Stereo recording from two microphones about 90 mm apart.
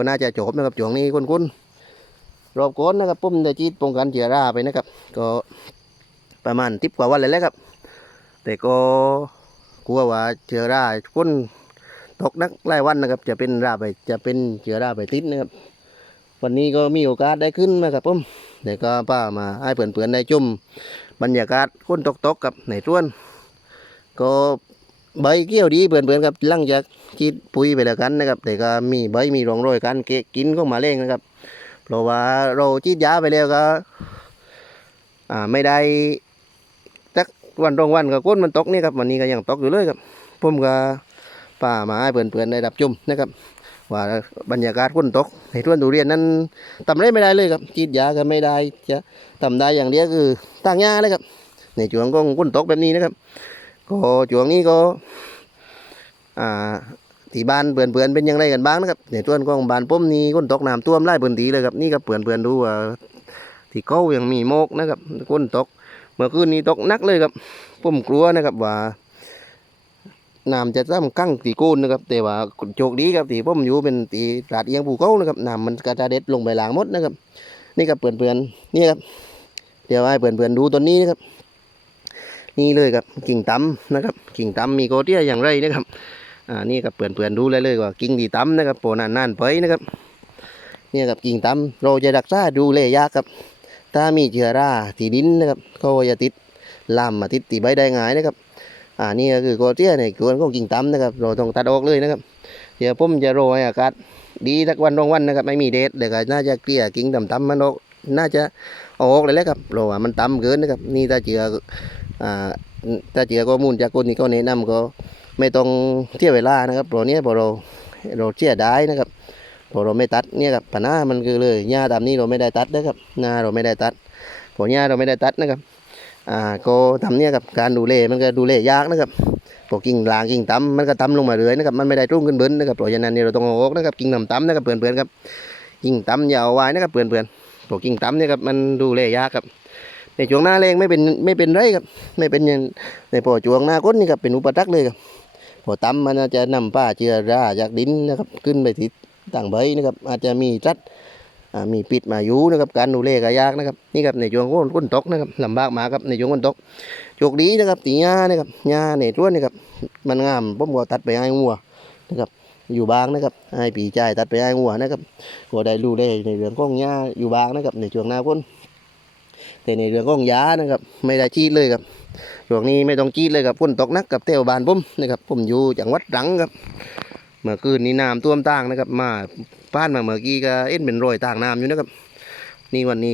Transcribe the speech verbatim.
น่าจะจบนะครับช่วงนี้คุ้นๆรอบก้นนะครับปุ้มได้จีดป้องกันเชื้อราไปนะครับก็ประมาณสิบกว่าวันเลยแหละครับแต่ก็กลัวว่าเชื้อราก้นตกนักหลายวันนะครับจะเป็นราไปจะเป็นเชื้อราไปติดนะครับวันนี้ก็มีโอกาสได้ขึ้นมาครับปุ้มเดี๋ยวก็ป้ามาให้เพื่อนๆได้จุ่มบรรยากาศก้นตกๆกับในส่วนก็ใบเกี้ยวดีเพื่อนๆครับหลังจากจีดปุ๋ยไปแล้วกันนะครับแต่ก็มีใบมีร่องรอยการเกะกินของแมลงนะครับเพราะว่าเราจีดยาไปแล้วก็อ่าไม่ได้สักวันตรงวันก็ก้นมันตกนี่ครับวันนี้ก็ยังตกอยู่เลยครับผมก็ป้ามาให้เพื่อนๆได้รับชมนะครับว่าบรรยากาศก้นตกในส่วนทุเรียนนั้นทำได้ไม่ได้เลยครับจีดยาก็ไม่ได้จะทำได้อย่างเดียวคือตั้งหญ้าเลยครับในช่วงของก้นตกแบบนี้นะครับก็ช่วงนี้ก็อ่าที่บ้านเพื่อนๆเป็นยังไงกันบ้างนะครับในส่วนของบ้านผมนี่ก้นตกน้ำท่วมไล่พื้นที่เลยครับนี่ก็เพื่อนๆดูว่าที่เขายังมีโมกนะครับก้นตกเมื่อคืนนี้ตกนักเลยครับผมกลัวนะครับว่าน้ำจะซ้ำกั้งตีโกนนะครับแต่ว่าโชคดีครับที่ผมอยู่เป็นตีลาดเอียงภูเขานะครับน้ำมันกระจายเด็ดลงไปหลังหมดนะครับนี่ครับเพื่อนๆนี่ครับเดี๋ยวให้เพื่อนๆดูต้นนี้นะครับนี่เลยครับกิ่งตั้มนะครับกิ่งตั้มมีโกเตี้ยอย่างไรนะครับอ่านี่ครับเพื่อนๆดูเลยเลยว่ากิ่งที่ตั้มนะครับโปนานๆไปนะครับนี่ครับกิ่งตั้มเราจะรักษาดูแลยากครับถ้ามีเชื้อราที่ดินนะครับก็จะติดลามมาติดตีใบได้ง่ายนะครับอ่านี่ก็คือโกเตี้ยในส่วนของกิ่งตั้มนะครับเราต้องตัดออกเลยนะครับเดี๋ยวผมจะโรยอากาศดีสักวันรองวันนะครับไม่มีแดดเดี๋ยวก็น่าจะเกลี่ยกิ่งต่ำๆมันออกน่าจะออกเลยแหละครับเพราะว่ามันต่ำเกินนะครับนี่ถ้าเชื้ออ่าถ้าเจอข้อมูลจากคนที่เขาแนะนำก็ไม่ต้องเที่ยวเวลานะครับเพราะนี้พอเราเราเชี่ยได้นะครับพอเราไม่ตัดเนี่ยครับปัญหามันคือเลยหญ้าตามนี้เราไม่ได้ตัดนะครับหญ้าเราไม่ได้ตัดพอหญ้าเราไม่ได้ตัดนะครับอ่าก็ทำเนี่ยกับการดูแลมันก็ดูแลยากนะครับพอกิ่งลางกิ่งต่ำมันก็ต่ำลงมาเรื่อยนะครับมันไม่ได้รุ่งขึ้นเบิ้ลนะครับเพราะฉะนั้นนี่เราต้องออกนะครับกิ่งต่ำๆนะครับเพื่อนๆครับกิ่งต่ำยาวไว้นะครับเพื่อนๆพอกิ่งต่ำเนี่ยครับมันดูแลยากครับในช่วงหน้าแรงไม่เป็นไม่เป็นไรครับไม่เป็นอย่างในพอช่วงหน้าก้นนี่ครับเป็นอุปสรรคเลยครับพอตั้มมันจะนำป้าเชื้อราจากดินนะครับขึ้นไปที่ต่างใบนะครับอาจจะมีจัดมีปิดมาอยู่นะครับการดูแลก็ยากนะครับนี่ครับในช่วงก้นตกนะครับลำบากมาครับในช่วงก้นตกโชคดีนะครับตีหญ้านะครับหญ้าในต้นนี่ครับมันงามผมก็ตัดไปให้งัวนะครับอยู่บางนะครับให้ปีใจตัดไปให้งัวนะครับก็ได้ดูแลในเรื่องของหญ้าอยู่บางนะครับในช่วงหน้าก้นแต่ในเรื่องของยานะครับไม่ได้จีดเลยครับช่วงนี้ไม่ต้องจีดเลยครับฝนตกนักกับเทวบานผมนะครับผมอยู่จังหวัดตรังครับเมื่อคืนนี้น้ำท่วมต่างนะครับมาบ้านมาเมื่อกี้ก็เอ็นเป็นรอยต่างน้ำอยู่นะครับนี่วันนี้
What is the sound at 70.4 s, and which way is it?
Speech, 45° left (ahead or behind).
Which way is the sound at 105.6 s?
30° left (ahead or behind).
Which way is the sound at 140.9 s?
55° left (ahead or behind).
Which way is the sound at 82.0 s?
30° left (ahead or behind).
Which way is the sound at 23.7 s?
45° left (ahead or behind).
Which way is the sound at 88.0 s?
10° left (ahead or behind).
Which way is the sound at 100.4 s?
65° left (ahead or behind).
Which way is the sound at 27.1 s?
55° left (ahead or behind).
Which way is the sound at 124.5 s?
25° left (ahead or behind).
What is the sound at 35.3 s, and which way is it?
Speech, 25° left (ahead or behind).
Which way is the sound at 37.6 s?
20° left (ahead or behind).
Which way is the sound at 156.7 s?
15° left (ahead or behind).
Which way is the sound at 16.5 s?
90° left.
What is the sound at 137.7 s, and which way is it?
Speech, 15° left (ahead or behind).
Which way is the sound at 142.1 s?
40° left (ahead or behind).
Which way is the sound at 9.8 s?
45° left (ahead or behind).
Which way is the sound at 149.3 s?
75° left (ahead or behind).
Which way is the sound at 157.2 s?
30° left (ahead or behind).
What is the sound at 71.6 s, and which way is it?
Speech, 5° left (ahead or behind).